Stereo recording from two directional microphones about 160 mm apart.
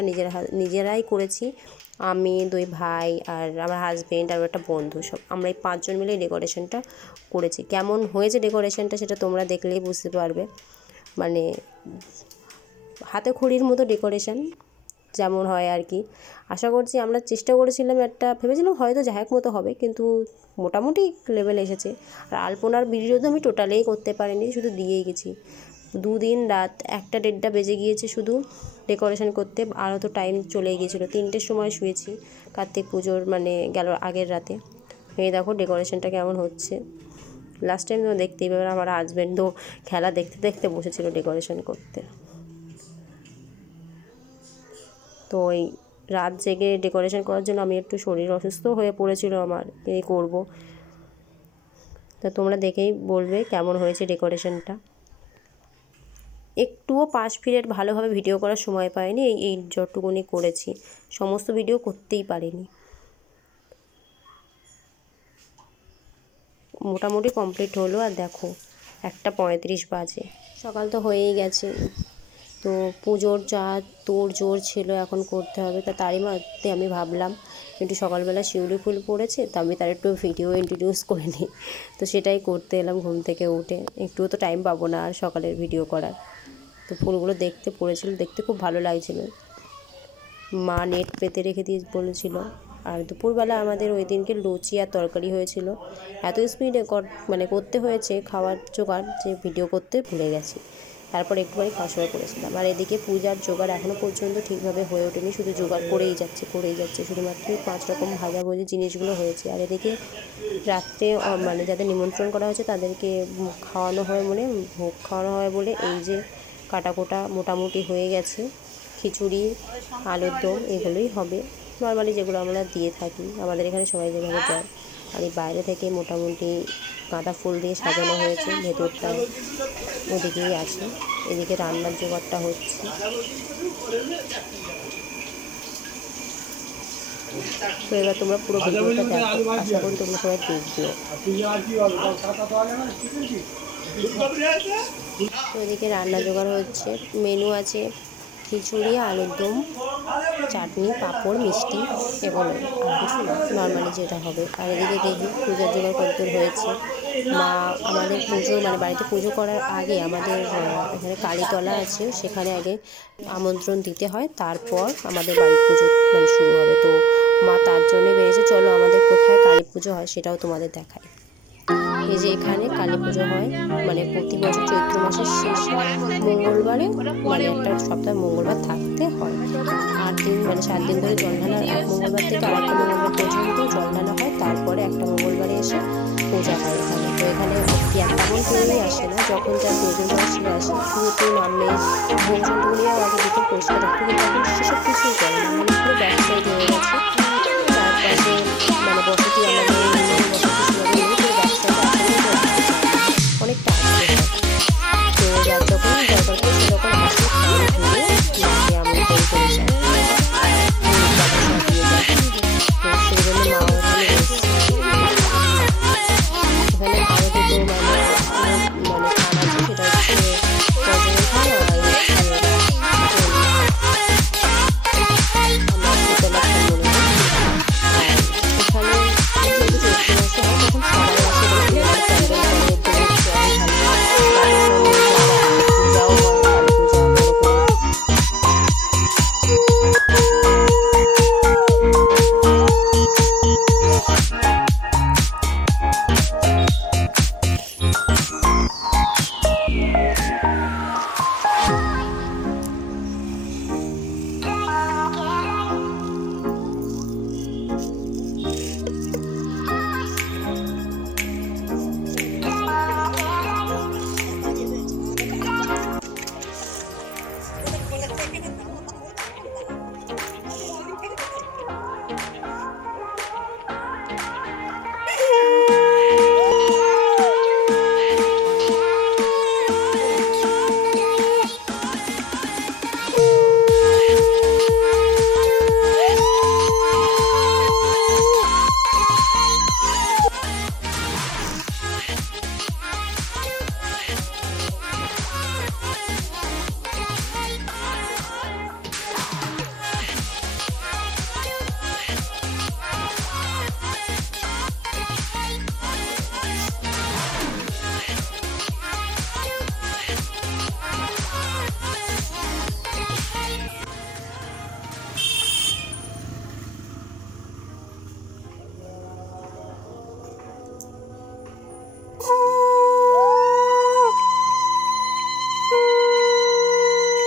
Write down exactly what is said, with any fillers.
নিজেরা নিজেরাই করেছি। আমি, দুই ভাই আর আমার হাজব্যান্ড আর একটা বন্ধু, সব আমরা এই পাঁচজন মিলে ডেকোরেশনটা করেছি। কেমন হয়েছে ডেকোরেশনটা সেটা তোমরা দেখলেই বুঝতে পারবে। মানে হাতে খড়ির মতো ডেকোরেশন যেমন হয় আর কি। আশা করছি, আমরা চেষ্টা করেছিলাম একটা, ভেবেছিলাম হয়তো জাহেক মতো হবে, কিন্তু মোটামুটি লেভেল এসেছে। আর আলপনার ভিডিও তো আমি টোটালেই করতে পারিনি, শুধু দিয়েই গেছি। দুদিন রাত একটা দেড়টা বেজে গিয়েছে শুধু ডেকোরেশন করতে, আরও তো টাইম চলে গিয়েছিলো। তিনটের সময় শুয়েছি কার্তিক পুজোর মানে গেল আগের রাতে। এই দেখো ডেকোরেশনটা কেমন হচ্ছে। লাস্ট টাইম তো দেখতেই পাবে, আমার হাজব্যান্ডও খেলা দেখতে দেখতে বসেছিল ডেকোরেশন করতে। তো ওই রাত জেগে ডেকোরেশন করার জন্য আমি একটু শরীর অসুস্থ হয়ে পড়েছিল আমার, এই করব। তো তোমরা দেখেই বলবে কেমন হয়েছে ডেকোরেশনটা। একটুও পাশ ফিরে ভালোভাবে ভিডিও করার সময় পাইনি, এই এই যতটুকুনি করেছি, সমস্ত ভিডিও করতেই পারিনি। মোটামুটি কমপ্লিট হলো। আর দেখো একটা পঁয়ত্রিশ বাজে, সকাল তো হয়েই গেছে। তো পুজোর যা তোর জোর ছিল এখন করতে হবে, তা তারই মধ্যে আমি ভাবলাম একটু সকালবেলা শিউলি ফুল পড়েছে, তা আমি তার একটু ভিডিও ইন্ট্রোডিউস করে নিই। তো সেটাই করতে এলাম ঘুম থেকে উঠে। একটুও তো টাইম পাবো না আর সকালের ভিডিও করার। তো ফুলগুলো দেখতে পড়েছিল, দেখতে খুব ভালো লাগছিল। মা নেট পেতে রেখে দিয়ে বলেছিল। আর দুপুরবেলা আমাদের ওই দিনকে লুচি আর তরকারি হয়েছিল। এত স্পিডে মানে করতে হয়েছে খাওয়ার জোগাড় যে ভিডিও করতে ভুলে গেছি। তারপর একটুখানি খাওয়া শুরু করেছিলাম। আর এদিকে পূজার জোগাড় এখনও পর্যন্ত ঠিকভাবে হয়ে ওঠেনি, শুধু জোগাড় করেই যাচ্ছে করেই যাচ্ছে শুধুমাত্র পাঁচ রকম ভাজাভুজি জিনিসগুলো হয়েছে। আর এদিকে রাত্রে মানে যাদের নিমন্ত্রণ করা হয়েছে তাদেরকে খাওয়ানো হয় বলে, ভোগ খাওয়ানো হয় বলে এই যে কাটাকোটা মোটামুটি হয়ে গেছে। খিচুড়ি, আলুর দম এগুলোই হবে নর্মালি, যেগুলো আমরা দিয়ে থাকি, আমাদের এখানে সবাই যেভাবে দেয়। আর এই বাইরে থেকে মোটামুটি গাঁদা ফুল দিয়ে সাজানো হয়েছে, ভেতরটা ওদিকেই আছে। এদিকে রান্নার জোগাড়টা হচ্ছে। তো এবার তোমরা পুরো ভিডিওটা দেখো, আশা করি তোমরা সবাই দেখবে। তো এদিকে রান্না জোগাড় হচ্ছে। মেনু আছে খিচুড়ি, আলুর দম, চাটনি, পাঁপড়, মিষ্টি এগুলো, আর কিছু না, নর্মালি যেটা হবে। আর এদিকে দেখি পূজার জোগাড় কতদূর হয়েছে। মা আমাদের পুজো মানে বাড়িতে পুজো করার আগে আমাদের এখানে কালীতলা আছে, সেখানে আগে আমন্ত্রণ দিতে হয়, তারপর আমাদের বাড়ির পুজো মানে শুরু হবে। তো মা তার জন্যে বেরিয়েছে, চলো আমাদের কোথায় কালী পুজো হয় সেটাও তোমাদের দেখায়। এই যে এখানে কালী পুজো হয়, মানে প্রতি বছর চৈত্র মাসের শেষ মঙ্গলবারে, মানে একটা সপ্তাহে মঙ্গলবার থাকতে হয়। আট দিন মানে সাত দিন ধরে জল ঢালা, এক মঙ্গলবার থেকে আরেকটা মঙ্গলবার পর্যন্ত জল ঢালা হয়, তারপরে একটা মঙ্গলবারে এসে পূজা হয় এখানে। তো এখানে তেমন কেউই আসে না, যখন যার প্রয়োজন আসলে আসে, পুরোতে নামে ভোগ সন্তুগুলি আগে দিতে পরিষ্কার রাখতে, কিন্তু এখন সেসব কিছুই করে না, মানে পুরো ব্যবসায়ী হয়ে গেছে। চারপাশে মানে বসতি আমাদের বসতি সেভাবে নেই, পুরো ব্যবসাটা অনেকটা আসতে হয়। তো যার যখন দরকার পড়ে সে যখন আসে ধরে মাকে আমরা তৈরি করে যাই, দিয়ে যাই। তো সেই জন্য মা ওখানে রয়েছে। এখানে আরও দুটো মানে মানে খান আছে, সেটা হচ্ছে রজনী খান আর আমরা শীতলা খান বলে। আর এখানে যেহেতু চৈত্র মাসে হয় তখন সবাই আসে, পূজাও হয়, কালী পূজা বড় করে।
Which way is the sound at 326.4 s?
50° left (ahead or behind).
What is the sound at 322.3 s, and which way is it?
Music, 15° left (ahead or behind).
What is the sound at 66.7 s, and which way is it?
Speech, 10° left (ahead or behind).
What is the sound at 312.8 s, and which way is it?
Music, centre (ahead or behind).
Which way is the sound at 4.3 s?
15° left (ahead or behind).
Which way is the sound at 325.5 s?
5° left (ahead or behind).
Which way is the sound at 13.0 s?
20° left (ahead or behind).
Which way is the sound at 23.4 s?
10° left (ahead or behind).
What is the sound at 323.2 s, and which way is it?
Howl, 15° left (ahead or behind).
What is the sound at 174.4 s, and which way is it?
Speech, centre (ahead or behind).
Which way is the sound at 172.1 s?
25° left (ahead or behind).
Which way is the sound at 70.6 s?
25° left (ahead or behind).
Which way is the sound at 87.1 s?
20° left (ahead or behind).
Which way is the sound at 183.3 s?
Centre (ahead or behind).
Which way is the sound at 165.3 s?
10° right (ahead or behind).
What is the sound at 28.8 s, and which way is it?
A woman's voice, 15° left (ahead or behind).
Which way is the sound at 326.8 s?
40° left (ahead or behind).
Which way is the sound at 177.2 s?
30° left (ahead or behind).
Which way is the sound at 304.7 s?
Centre (ahead or behind).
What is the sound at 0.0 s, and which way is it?
A woman's voice, 20° left (ahead or behind).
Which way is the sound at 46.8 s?
15° left (ahead or behind).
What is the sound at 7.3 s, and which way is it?
A woman's voice, 25° left (ahead or behind).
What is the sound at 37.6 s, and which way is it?
A woman's voice, 15° left (ahead or behind).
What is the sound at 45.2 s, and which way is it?
A woman's voice, 15° left (ahead or behind).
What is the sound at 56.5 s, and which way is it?
Speech, 15° left (ahead or behind).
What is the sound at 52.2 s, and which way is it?
Speech, 15° left (ahead or behind).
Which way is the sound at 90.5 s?
15° left (ahead or behind).